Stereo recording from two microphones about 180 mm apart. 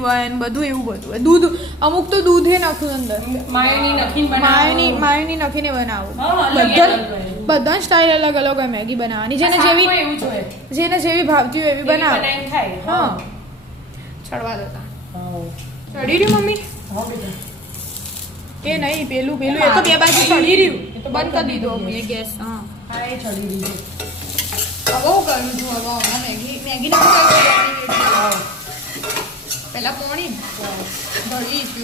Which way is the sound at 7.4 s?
20° right (ahead or behind).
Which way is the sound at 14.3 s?
Centre (ahead or behind).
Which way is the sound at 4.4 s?
20° right (ahead or behind).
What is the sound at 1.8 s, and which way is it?
A woman's voice, 20° right (ahead or behind).